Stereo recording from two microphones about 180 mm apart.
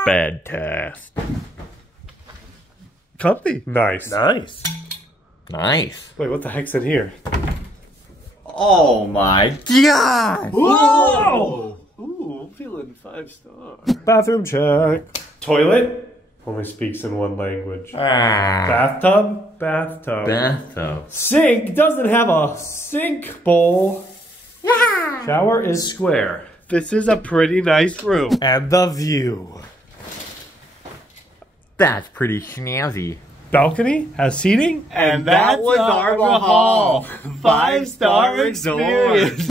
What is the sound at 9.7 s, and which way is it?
Speech, centre (ahead or behind).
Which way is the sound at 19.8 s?
10° left (ahead or behind).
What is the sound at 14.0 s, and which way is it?
Speech, 15° left (ahead or behind).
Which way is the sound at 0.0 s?
5° left (ahead or behind).